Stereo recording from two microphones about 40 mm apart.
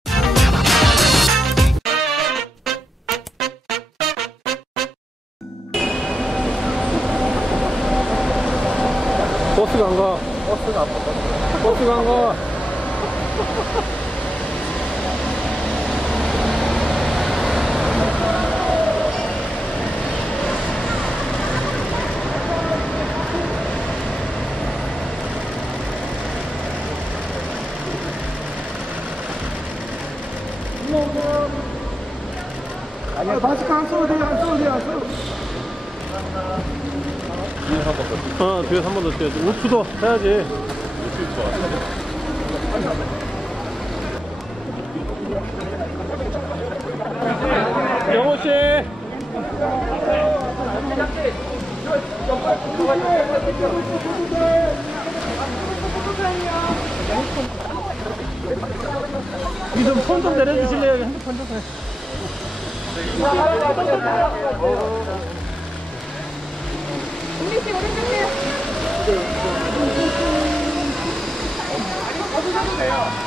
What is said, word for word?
버스가 안 가. 버스가 안 가. 버스가 안 가. 아니요, 마스크 안 써도 돼요, 안 써도 돼요, 안 써도 돼요. 뒤에서 한 번 더. 어, 뒤에서 한 번 더 뛰어야지. 우투도 해야지. 우투 좋아. 영호씨! 이 좀 손 좀 내려주실래요? 핸드폰 좀 해. 우리씨 오른쪽이에요.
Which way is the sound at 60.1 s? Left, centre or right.
Right.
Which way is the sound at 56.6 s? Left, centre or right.
Centre.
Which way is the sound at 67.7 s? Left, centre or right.
Centre.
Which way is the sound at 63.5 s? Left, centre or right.
Centre.